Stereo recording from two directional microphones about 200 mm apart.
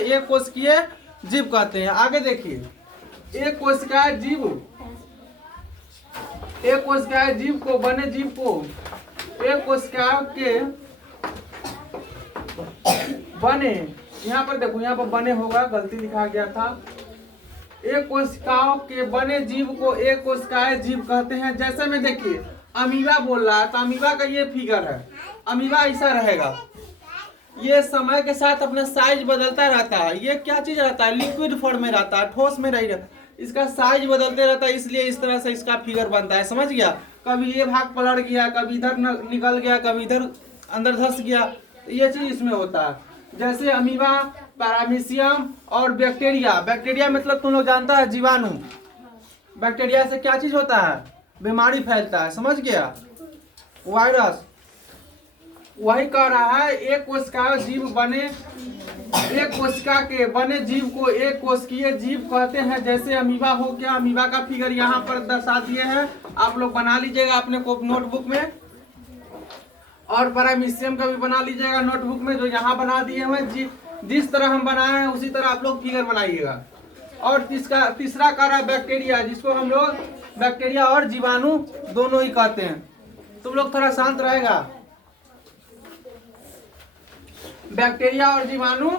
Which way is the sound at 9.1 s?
5° right (ahead or behind).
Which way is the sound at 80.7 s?
15° right (ahead or behind).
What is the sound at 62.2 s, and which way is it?
Speech, 10° left (ahead or behind).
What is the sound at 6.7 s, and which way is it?
Speech, 5° right (ahead or behind).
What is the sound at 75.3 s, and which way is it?
A man's voice, 15° left (ahead or behind).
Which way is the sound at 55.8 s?
5° right (ahead or behind).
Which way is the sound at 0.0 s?
20° left (ahead or behind).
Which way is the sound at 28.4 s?
30° left (ahead or behind).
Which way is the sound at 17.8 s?
5° right (ahead or behind).